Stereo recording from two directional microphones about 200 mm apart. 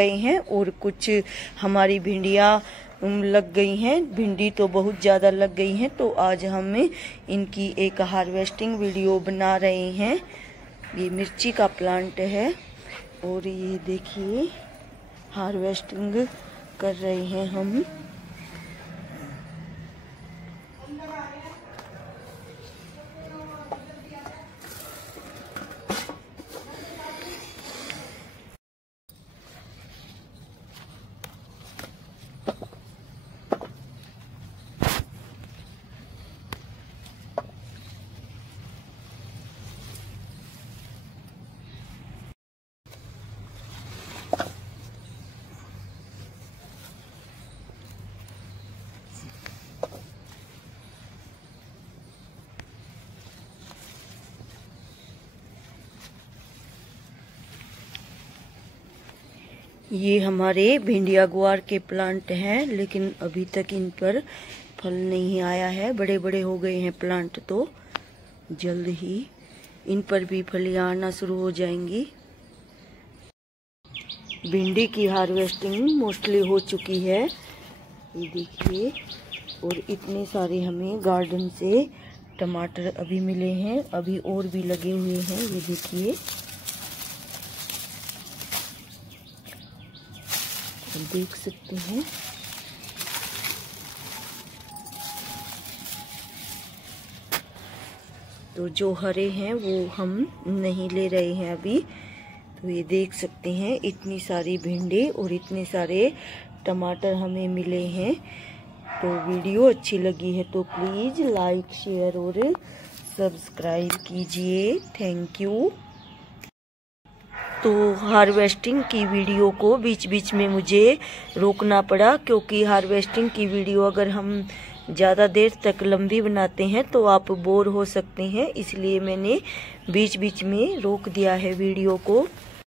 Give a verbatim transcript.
गए हैं और कुछ हमारी भिंडियाँ लग गई हैं। भिंडी तो बहुत ज़्यादा लग गई हैं, तो आज हम इनकी एक हार्वेस्टिंग वीडियो बना रहे हैं। ये मिर्ची का प्लांट है और ये देखिए हार्वेस्टिंग कर रहे हैं हम। ये हमारे भिंडिया गुआर के प्लांट हैं, लेकिन अभी तक इन पर फल नहीं आया है। बड़े बड़े हो गए हैं प्लांट, तो जल्द ही इन पर भी फलियां आना शुरू हो जाएंगी। भिंडी की हार्वेस्टिंग मोस्टली हो चुकी है, ये देखिए। और इतने सारे हमें गार्डन से टमाटर अभी मिले हैं, अभी और भी लगे हुए हैं, ये देखिए। देख सकते हैं तो जो हरे हैं वो हम नहीं ले रहे हैं अभी। तो ये देख सकते हैं इतनी सारी भिंडी और इतने सारे टमाटर हमें मिले हैं। तो वीडियो अच्छी लगी है तो प्लीज़ लाइक शेयर और सब्सक्राइब कीजिए। Thank you. तो हार्वेस्टिंग की वीडियो को बीच बीच में मुझे रोकना पड़ा, क्योंकि हार्वेस्टिंग की वीडियो अगर हम ज़्यादा देर तक लंबी बनाते हैं तो आप बोर हो सकते हैं, इसलिए मैंने बीच बीच में रोक दिया है वीडियो को।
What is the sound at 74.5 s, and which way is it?
Speech, centre (ahead or behind).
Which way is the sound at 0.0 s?
5° right (ahead or behind).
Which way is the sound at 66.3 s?
Centre (ahead or behind).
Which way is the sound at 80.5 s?
5° right (ahead or behind).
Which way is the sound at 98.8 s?
Centre (ahead or behind).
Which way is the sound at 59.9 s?
5° right (ahead or behind).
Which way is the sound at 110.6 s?
15° right (ahead or behind).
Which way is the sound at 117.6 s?
5° right (ahead or behind).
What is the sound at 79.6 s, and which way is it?
Speech, 10° left (ahead or behind).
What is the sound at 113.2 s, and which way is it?
Speech, 5° right (ahead or behind).